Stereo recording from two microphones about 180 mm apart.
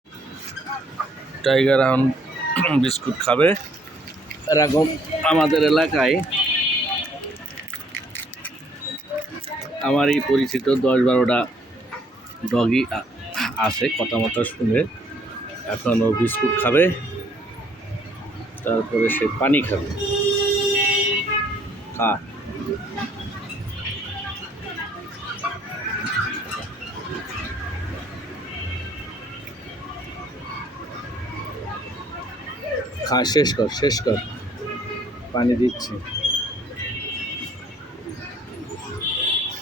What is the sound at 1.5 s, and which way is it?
Speech, 5° left (ahead or behind).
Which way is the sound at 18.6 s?
10° left (ahead or behind).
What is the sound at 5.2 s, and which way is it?
Speech, 5° left (ahead or behind).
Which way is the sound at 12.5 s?
5° left (ahead or behind).